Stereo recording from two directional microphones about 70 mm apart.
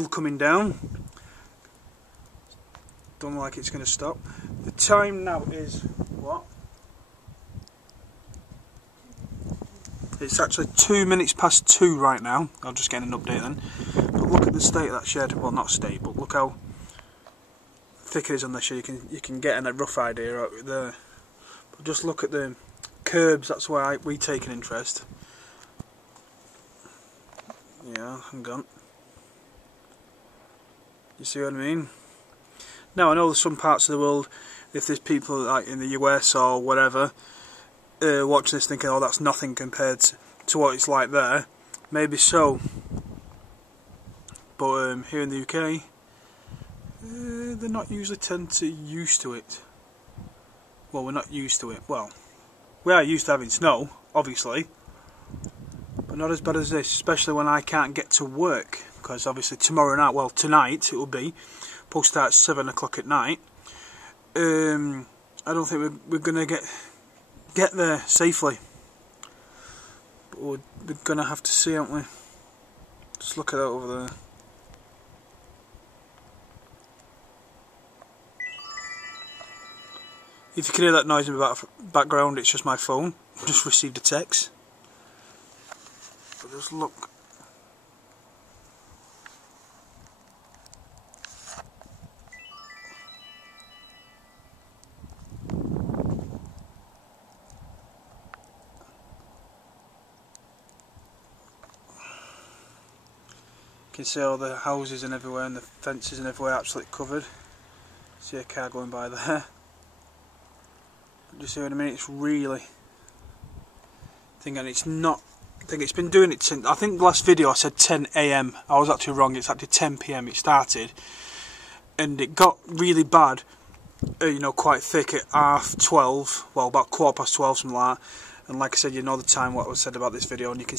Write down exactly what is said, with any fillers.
Coming down, don't like it's going to stop. The time now is what? It's actually two minutes past two right now. I'll just get an update then. But look at the state of that shed. Well, not state, but look how thick it is on the shed. You can you can get a rough idea out there. But just look at the curbs. That's where I, we take an interest. Yeah, hang on. You see what I mean? Now I know there's some parts of the world, if there's people like in the U S or whatever uh, watching this thinking, oh, that's nothing compared to, to what it's like there. Maybe so, but um, here in the U K, uh, they're not usually tend to used to it. Well, we're not used to it. Well, we are used to having snow, obviously, but not as bad as this. Especially when I can't get to work. Because obviously tomorrow night, well tonight it will be, post start at seven o'clock at night. Um, I don't think we're, we're going to get get there safely. But we're, we're going to have to see, aren't we? Just look at that over there. If you can hear that noise in the background, it's just my phone. I just received a text. But just look. You can see all the houses and everywhere, and the fences and everywhere absolutely covered. See a car going by there. Do you see what I mean? It's really thinking it's not. I think it's been doing it since. I think the last video I said ten A M I was actually wrong. It's actually ten P M it started, and it got really bad. Uh, you know, quite thick at half twelve. Well, about quarter past twelve, something like that. And like I said, you know the time what was said about this video, and you can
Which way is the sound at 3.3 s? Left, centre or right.
Right.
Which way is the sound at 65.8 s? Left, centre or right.
Centre.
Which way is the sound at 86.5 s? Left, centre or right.
Left.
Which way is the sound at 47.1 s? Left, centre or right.
Centre.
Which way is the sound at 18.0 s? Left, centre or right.
Centre.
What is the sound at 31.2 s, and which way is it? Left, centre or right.
Speech, centre.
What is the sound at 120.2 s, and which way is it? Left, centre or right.
Speech, right.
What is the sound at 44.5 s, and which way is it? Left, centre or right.
Speech, centre.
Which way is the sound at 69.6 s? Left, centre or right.
Left.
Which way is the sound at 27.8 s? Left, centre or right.
Centre.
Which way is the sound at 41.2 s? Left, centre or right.
Left.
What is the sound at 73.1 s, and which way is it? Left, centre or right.
Speech, centre.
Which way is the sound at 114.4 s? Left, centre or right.
Centre.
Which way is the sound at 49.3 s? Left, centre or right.
Centre.